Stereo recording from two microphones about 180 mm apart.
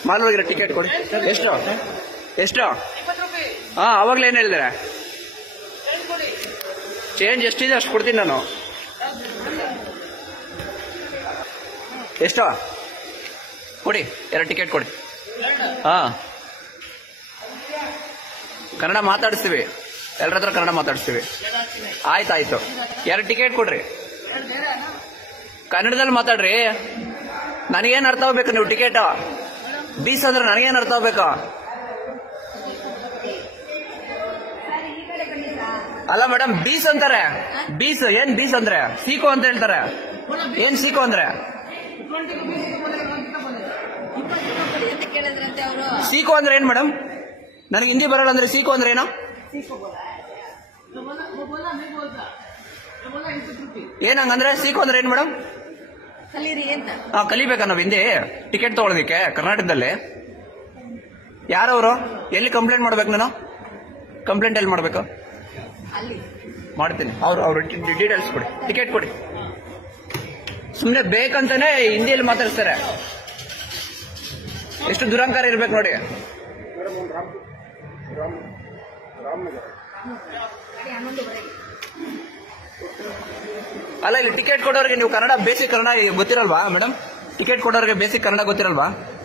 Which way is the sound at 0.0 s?
15° left (ahead or behind).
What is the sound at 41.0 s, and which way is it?
A woman's voice, 15° left (ahead or behind).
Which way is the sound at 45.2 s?
25° left (ahead or behind).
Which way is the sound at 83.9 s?
15° left (ahead or behind).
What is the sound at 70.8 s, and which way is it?
A man's voice, 15° left (ahead or behind).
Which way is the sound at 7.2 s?
10° left (ahead or behind).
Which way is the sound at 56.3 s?
20° left (ahead or behind).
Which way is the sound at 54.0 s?
20° left (ahead or behind).